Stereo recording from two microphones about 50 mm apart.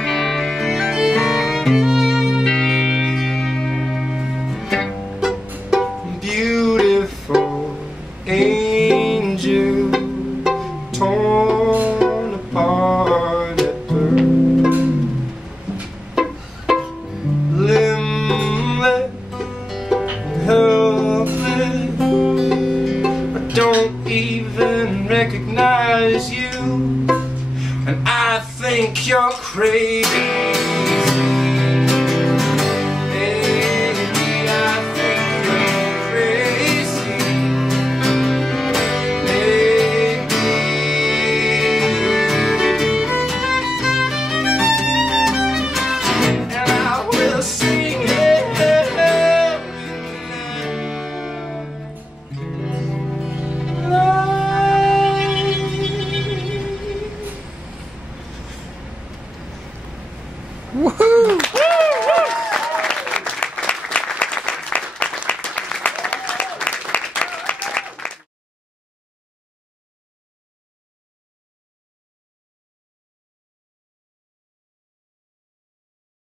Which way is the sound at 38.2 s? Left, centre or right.
Centre.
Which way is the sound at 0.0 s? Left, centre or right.
Centre.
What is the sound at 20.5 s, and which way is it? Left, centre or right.
Music, centre.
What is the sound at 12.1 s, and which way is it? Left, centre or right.
Music, centre.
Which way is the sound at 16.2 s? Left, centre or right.
Centre.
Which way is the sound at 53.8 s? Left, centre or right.
Centre.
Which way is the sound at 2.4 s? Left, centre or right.
Centre.